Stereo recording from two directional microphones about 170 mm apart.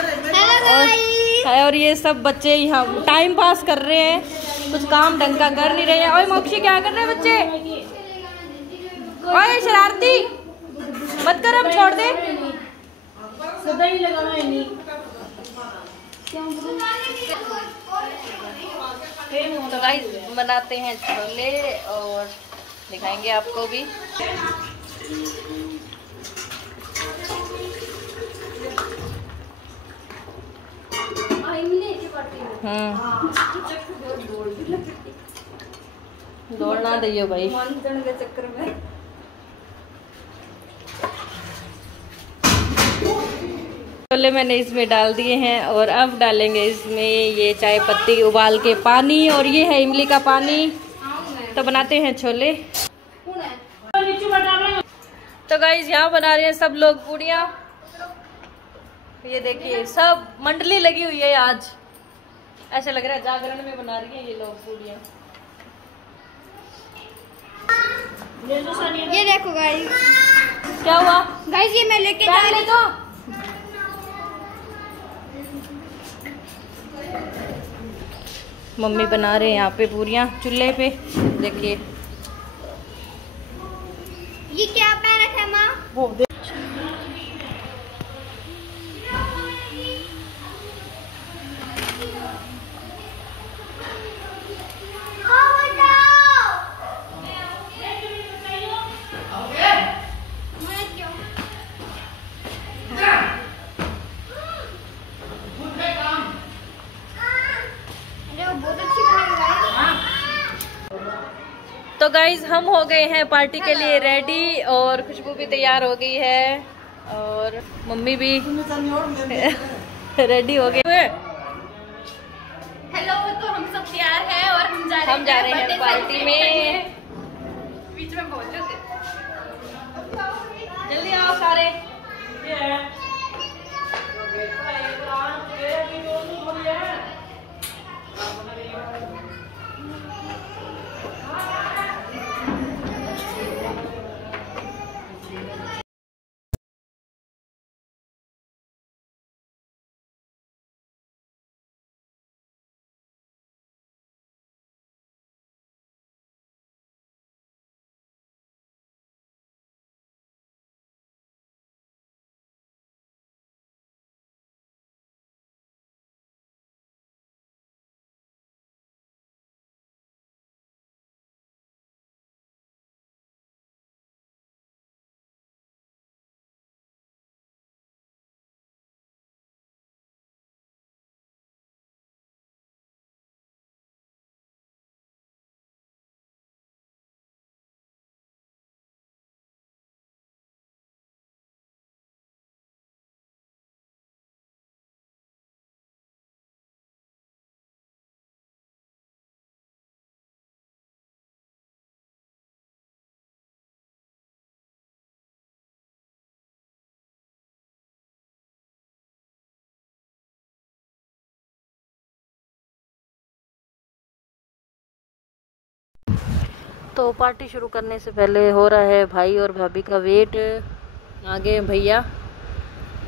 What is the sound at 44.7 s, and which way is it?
A woman's voice, centre (ahead or behind).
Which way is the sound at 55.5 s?
5° left (ahead or behind).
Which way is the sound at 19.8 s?
5° left (ahead or behind).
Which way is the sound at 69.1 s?
40° right (ahead or behind).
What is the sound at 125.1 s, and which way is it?
A woman's voice, 5° left (ahead or behind).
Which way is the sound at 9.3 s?
10° right (ahead or behind).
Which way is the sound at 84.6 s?
60° right (ahead or behind).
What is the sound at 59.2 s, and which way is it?
A woman's voice, 20° left (ahead or behind).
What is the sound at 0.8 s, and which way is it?
Child singing, 20° right (ahead or behind).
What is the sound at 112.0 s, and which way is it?
A woman's voice, centre (ahead or behind).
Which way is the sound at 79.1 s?
15° left (ahead or behind).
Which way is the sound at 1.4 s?
5° right (ahead or behind).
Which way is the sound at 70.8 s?
5° right (ahead or behind).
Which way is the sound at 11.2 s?
5° right (ahead or behind).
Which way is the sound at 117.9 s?
Centre (ahead or behind).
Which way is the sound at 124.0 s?
10° right (ahead or behind).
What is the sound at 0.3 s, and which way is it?
Children playing, 40° right (ahead or behind).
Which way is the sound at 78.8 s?
Centre (ahead or behind).